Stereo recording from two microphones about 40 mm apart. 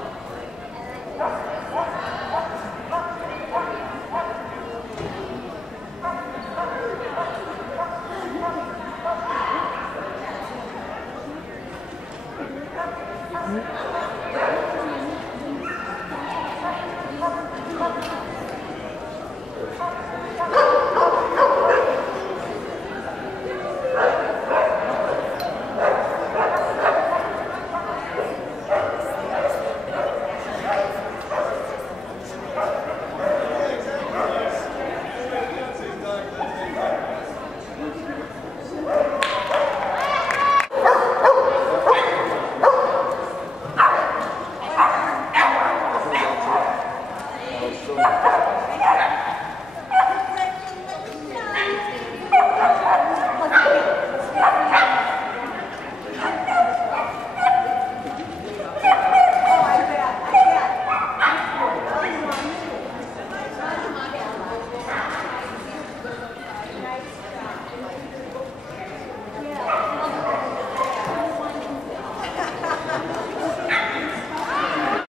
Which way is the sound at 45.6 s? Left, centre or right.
Centre.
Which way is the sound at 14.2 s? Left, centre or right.
Right.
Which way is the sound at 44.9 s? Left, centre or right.
Centre.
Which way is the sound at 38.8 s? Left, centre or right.
Centre.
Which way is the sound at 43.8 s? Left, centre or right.
Centre.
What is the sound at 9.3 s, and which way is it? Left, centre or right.
Bow-wow, centre.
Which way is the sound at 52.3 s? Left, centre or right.
Right.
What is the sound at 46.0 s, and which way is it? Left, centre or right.
Bow-wow, centre.